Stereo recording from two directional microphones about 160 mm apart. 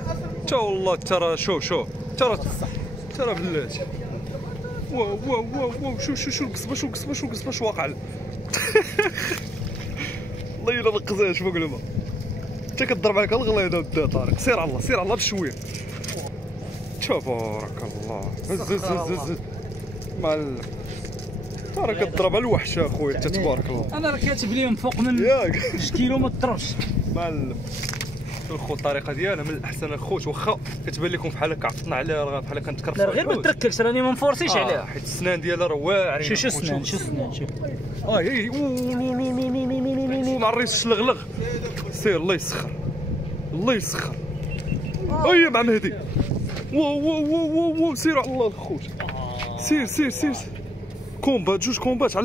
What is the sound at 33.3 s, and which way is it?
Speech, 20° left (ahead or behind).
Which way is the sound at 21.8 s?
10° left (ahead or behind).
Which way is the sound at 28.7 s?
10° left (ahead or behind).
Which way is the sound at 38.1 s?
15° left (ahead or behind).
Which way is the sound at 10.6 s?
15° left (ahead or behind).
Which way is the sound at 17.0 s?
10° left (ahead or behind).